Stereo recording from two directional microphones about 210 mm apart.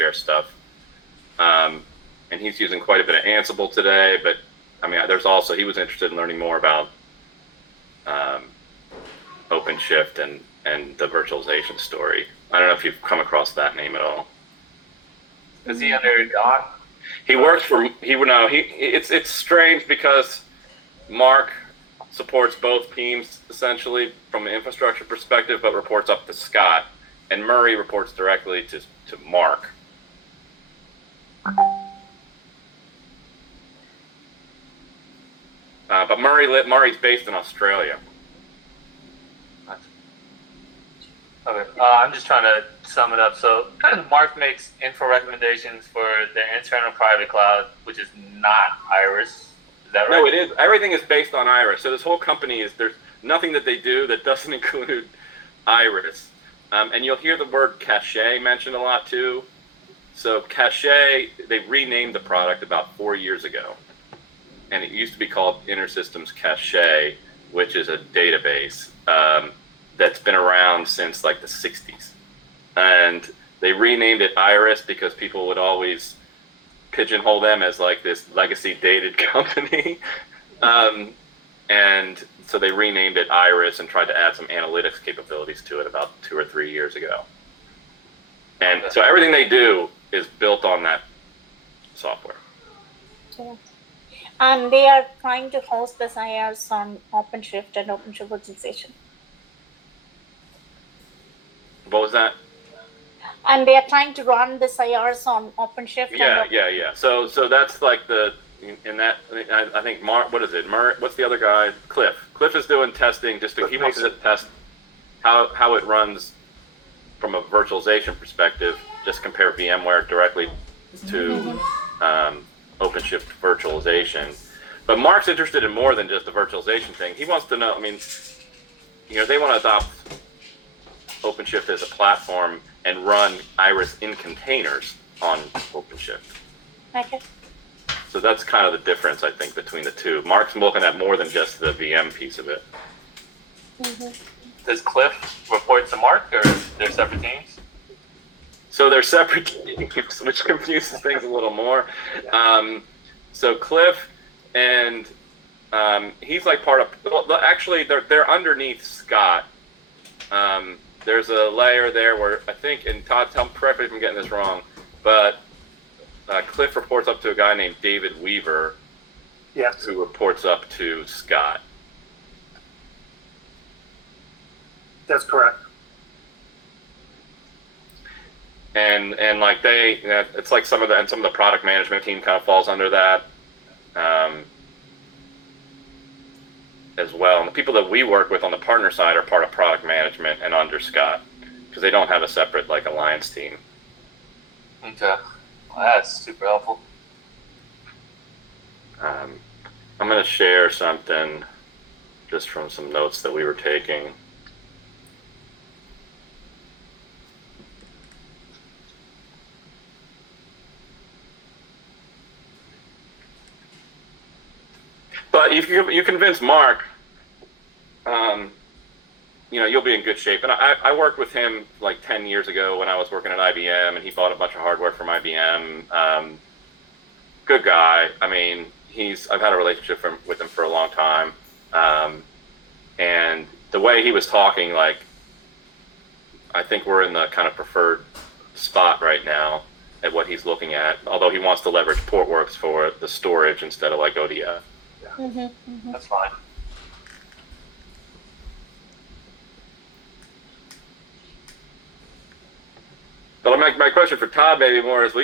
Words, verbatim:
share stuff. Um, and he's using quite a bit of Ansible today, but I mean, there's also, he was interested in learning more about um, OpenShift and, and the virtualization story. I don't know if you've come across that name at all. Is he under Doc? He works for, he would know, he, it's, it's strange because Mark supports both teams essentially from an infrastructure perspective, but reports up to Scott, and Murray reports directly to, to Mark. Uh, but Murray Murray's based in Australia. Okay, uh, I'm just trying to sum it up. So Mark makes info recommendations for their internal private cloud, which is not Iris. Is that right? No, it is. Everything is based on Iris. So this whole company is, there's nothing that they do that doesn't include Iris. Um, and you'll hear the word cache mentioned a lot too. So cache, they renamed the product about four years ago. And it used to be called InterSystems Cache, which is a database um, that's been around since like the sixties. And they renamed it Iris because people would always pigeonhole them as like this legacy dated company. um, and so they renamed it Iris and tried to add some analytics capabilities to it about two or three years ago. And so everything they do is built on that software. Yeah. And they are trying to host the S I Rs on OpenShift and OpenShift virtualization. What was that? And they are trying to run the S I Rs on OpenShift. Yeah, and yeah, yeah. So, so that's like the in that. I, I think Mark. What is it? Mur, what's the other guy? Cliff. Cliff is doing testing. Just to, he wants to test how how it runs from a virtualization perspective. Just compare VMware directly to um, OpenShift virtualization. But Mark's interested in more than just the virtualization thing. He wants to know. I mean, you know, they want to adopt OpenShift as a platform and run Iris in containers on OpenShift. Okay. So that's kind of the difference, I think, between the two. Mark's looking at more than just the V M piece of it. Mm-hmm. Does Cliff report to Mark, or they're separate teams? So they're separate teams, which confuses things a little more. Um, so Cliff and um, he's like part of, well, actually they're, they're underneath Scott. Um, there's a layer there where I think, and Todd, tell me, correct me if I'm getting this wrong, but uh, Cliff reports up to a guy named David Weaver, yes, who reports up to Scott. That's correct. And and like they, you know, it's like some of the and some of the product management team kind of falls under that, um, as well. And the people that we work with on the partner side are part of product management and under Scott, because they don't have a separate like alliance team. Okay, well, that's super helpful. Um, I'm going to share something just from some notes that we were taking. But if you you convince Mark, um, you know, you'll be in good shape. And I, I worked with him like ten years ago when I was working at I B M, and he bought a bunch of hardware from I B M. Um, good guy. I mean, he's I've had a relationship from, with him for a long time. Um, and the way he was talking, like, I think we're in the kind of preferred spot right now at what he's looking at, although he wants to leverage Portworx for the storage instead of like O D F. Mm-hmm, mm-hmm. That's fine. But my, my question for Todd maybe more is, we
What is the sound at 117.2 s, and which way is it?
Speech, 25° right (ahead or behind).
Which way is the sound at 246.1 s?
20° right (ahead or behind).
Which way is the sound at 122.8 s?
15° right (ahead or behind).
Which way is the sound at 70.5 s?
10° right (ahead or behind).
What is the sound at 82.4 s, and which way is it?
Speech, 10° right (ahead or behind).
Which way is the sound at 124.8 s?
15° right (ahead or behind).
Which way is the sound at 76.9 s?
10° right (ahead or behind).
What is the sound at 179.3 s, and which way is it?
Speech, 10° right (ahead or behind).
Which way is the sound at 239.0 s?
15° right (ahead or behind).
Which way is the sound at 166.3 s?
15° right (ahead or behind).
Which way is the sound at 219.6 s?
10° right (ahead or behind).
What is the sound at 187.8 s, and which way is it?
Speech, 15° right (ahead or behind).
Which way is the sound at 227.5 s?
10° right (ahead or behind).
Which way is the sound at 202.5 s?
15° right (ahead or behind).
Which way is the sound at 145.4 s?
20° right (ahead or behind).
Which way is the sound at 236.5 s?
15° right (ahead or behind).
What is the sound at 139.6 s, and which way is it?
Speech, 15° right (ahead or behind).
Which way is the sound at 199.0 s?
15° right (ahead or behind).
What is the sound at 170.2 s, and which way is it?
Speech, 10° right (ahead or behind).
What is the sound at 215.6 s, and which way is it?
A man's voice, 10° right (ahead or behind).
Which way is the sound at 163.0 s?
15° right (ahead or behind).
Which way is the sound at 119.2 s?
15° right (ahead or behind).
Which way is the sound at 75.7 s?
10° right (ahead or behind).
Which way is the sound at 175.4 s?
20° right (ahead or behind).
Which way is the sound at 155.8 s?
10° right (ahead or behind).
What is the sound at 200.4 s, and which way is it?
Speech, 10° right (ahead or behind).